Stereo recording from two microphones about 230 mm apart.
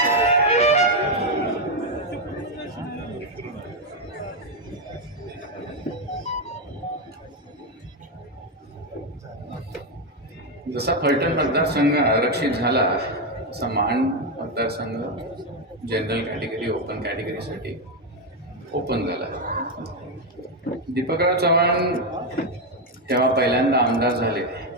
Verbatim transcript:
जसा फलटण मतदारसंघ आरक्षित झाला तसा माण मतदारसंघ जनरल कॅटेगरी ओपन कॅटेगरीसाठी ओपन झाला. दीपकराव चव्हाण तेव्हा पहिल्यांदा आमदार झाले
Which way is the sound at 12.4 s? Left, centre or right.
Right.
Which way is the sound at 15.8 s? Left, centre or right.
Right.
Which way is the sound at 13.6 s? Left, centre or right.
Right.